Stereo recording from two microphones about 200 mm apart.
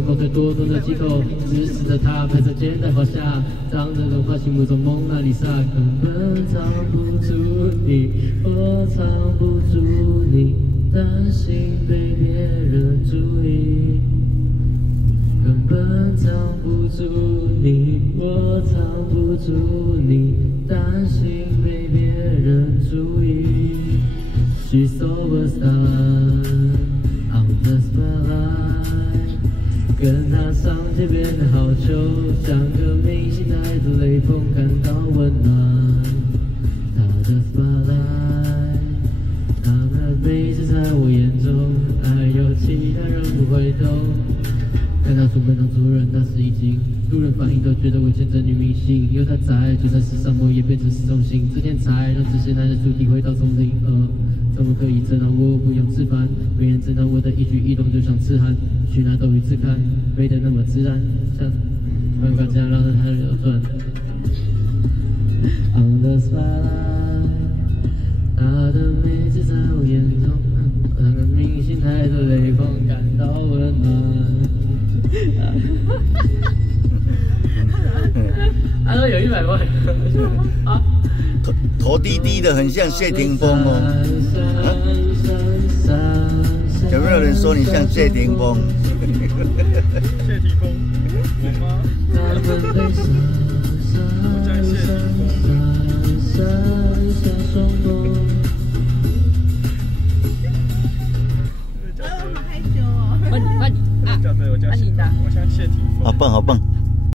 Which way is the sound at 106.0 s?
60° left (ahead or behind).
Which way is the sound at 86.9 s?
60° left (ahead or behind).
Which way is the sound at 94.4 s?
5° left (ahead or behind).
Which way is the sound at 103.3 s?
20° left (ahead or behind).